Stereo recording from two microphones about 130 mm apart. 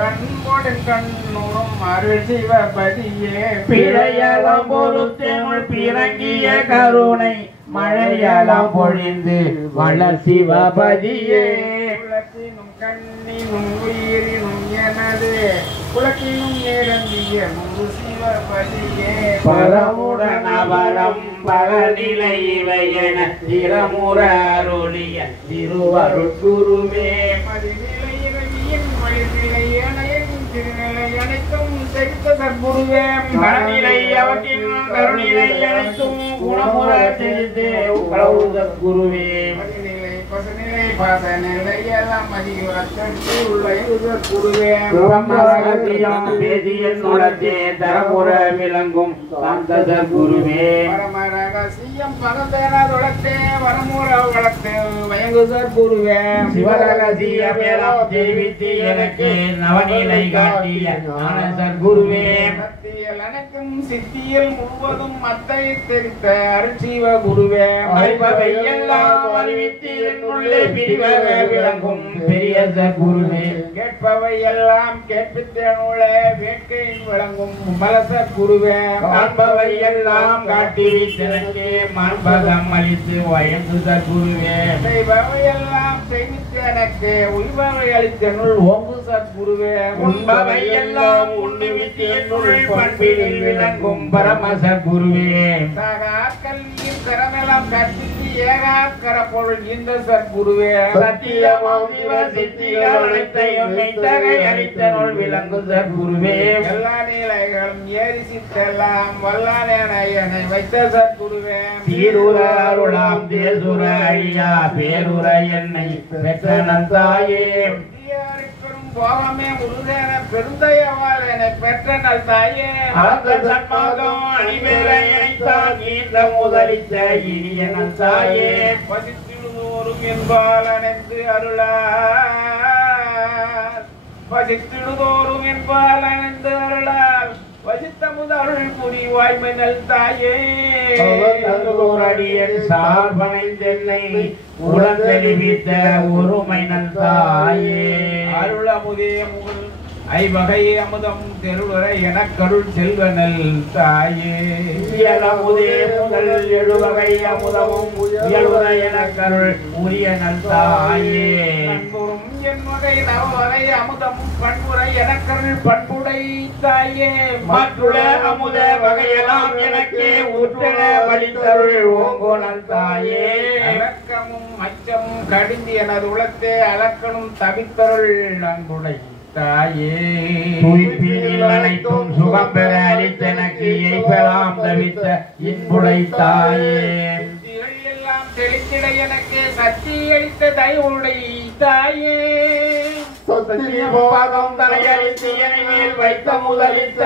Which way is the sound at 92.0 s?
25° left (ahead or behind).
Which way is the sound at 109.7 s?
40° left (ahead or behind).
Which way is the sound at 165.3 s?
40° left (ahead or behind).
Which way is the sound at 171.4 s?
40° left (ahead or behind).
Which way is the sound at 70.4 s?
25° left (ahead or behind).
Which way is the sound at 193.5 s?
30° left (ahead or behind).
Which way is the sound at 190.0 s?
40° left (ahead or behind).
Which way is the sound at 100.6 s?
30° left (ahead or behind).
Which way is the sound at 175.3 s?
35° left (ahead or behind).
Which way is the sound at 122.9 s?
30° left (ahead or behind).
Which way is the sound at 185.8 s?
35° left (ahead or behind).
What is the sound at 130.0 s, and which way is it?
Speech, 45° left (ahead or behind).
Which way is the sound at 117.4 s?
35° left (ahead or behind).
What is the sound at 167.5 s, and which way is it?
Speech, 30° left (ahead or behind).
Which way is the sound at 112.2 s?
35° left (ahead or behind).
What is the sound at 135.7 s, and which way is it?
Mantra, 30° left (ahead or behind).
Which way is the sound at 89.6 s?
35° left (ahead or behind).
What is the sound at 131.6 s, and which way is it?
Music, 40° left (ahead or behind).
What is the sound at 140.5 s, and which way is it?
Mantra, 40° left (ahead or behind).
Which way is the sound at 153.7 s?
35° left (ahead or behind).